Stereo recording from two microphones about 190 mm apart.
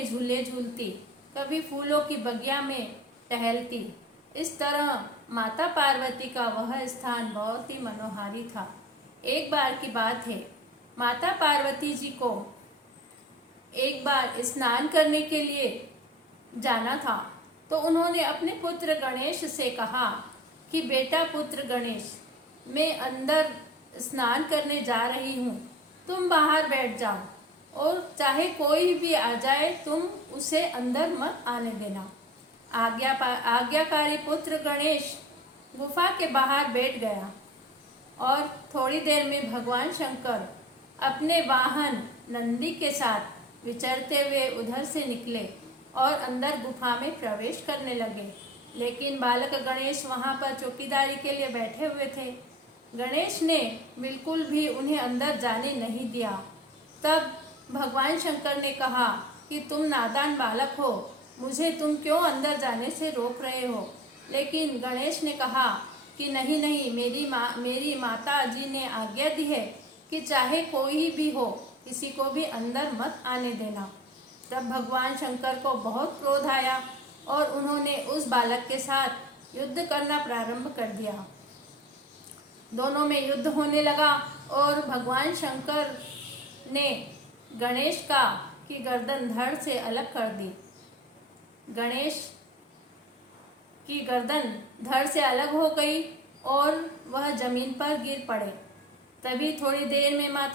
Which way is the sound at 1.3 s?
15° right (ahead or behind).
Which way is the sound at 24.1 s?
15° right (ahead or behind).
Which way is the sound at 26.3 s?
15° right (ahead or behind).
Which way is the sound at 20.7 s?
15° right (ahead or behind).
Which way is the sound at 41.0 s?
15° right (ahead or behind).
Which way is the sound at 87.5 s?
15° right (ahead or behind).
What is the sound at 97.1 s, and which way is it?
A woman's voice, 15° right (ahead or behind).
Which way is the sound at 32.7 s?
15° right (ahead or behind).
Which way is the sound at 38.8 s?
15° right (ahead or behind).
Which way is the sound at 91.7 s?
15° right (ahead or behind).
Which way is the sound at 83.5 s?
15° right (ahead or behind).